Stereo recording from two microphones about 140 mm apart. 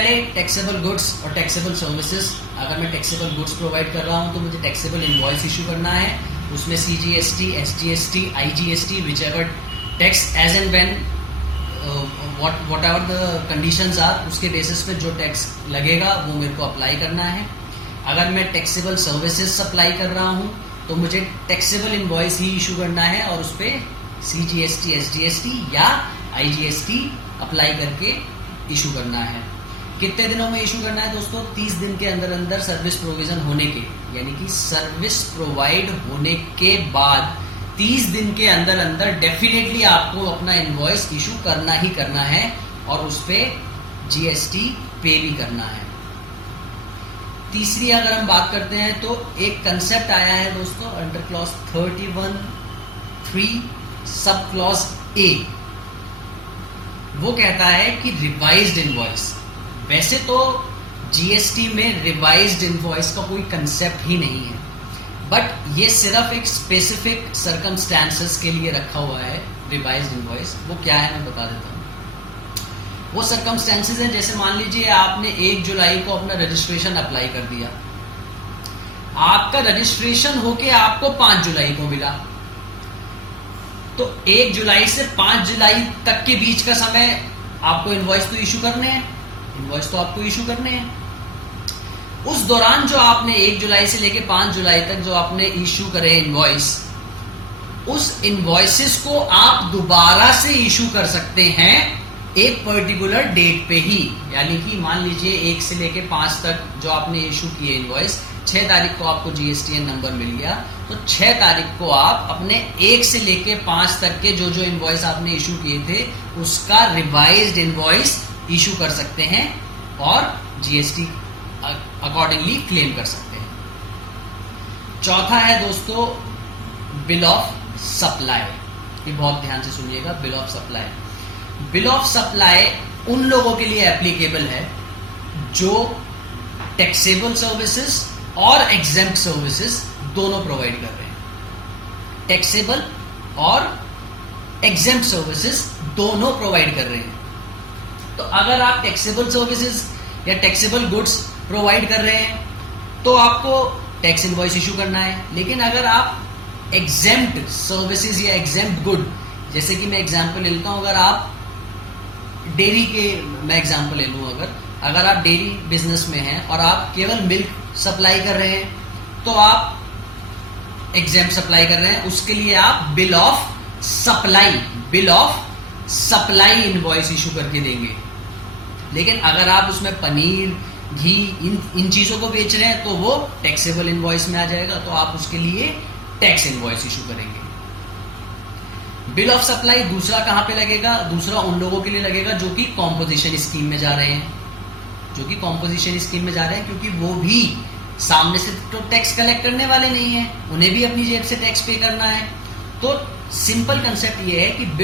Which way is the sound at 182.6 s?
25° left (ahead or behind).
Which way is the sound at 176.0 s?
20° left (ahead or behind).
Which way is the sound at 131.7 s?
20° left (ahead or behind).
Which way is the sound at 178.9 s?
20° left (ahead or behind).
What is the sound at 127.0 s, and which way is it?
A man's voice, 20° left (ahead or behind).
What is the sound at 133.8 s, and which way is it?
A man's voice, 25° left (ahead or behind).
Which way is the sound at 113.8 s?
25° left (ahead or behind).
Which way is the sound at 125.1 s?
20° left (ahead or behind).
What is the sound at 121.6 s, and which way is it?
A man's voice, 25° left (ahead or behind).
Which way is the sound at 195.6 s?
25° left (ahead or behind).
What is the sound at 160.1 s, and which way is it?
A man's voice, 25° left (ahead or behind).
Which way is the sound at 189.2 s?
25° left (ahead or behind).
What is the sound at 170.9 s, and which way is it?
A man's voice, 25° left (ahead or behind).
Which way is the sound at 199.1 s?
25° left (ahead or behind).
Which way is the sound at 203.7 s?
20° left (ahead or behind).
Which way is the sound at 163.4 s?
25° left (ahead or behind).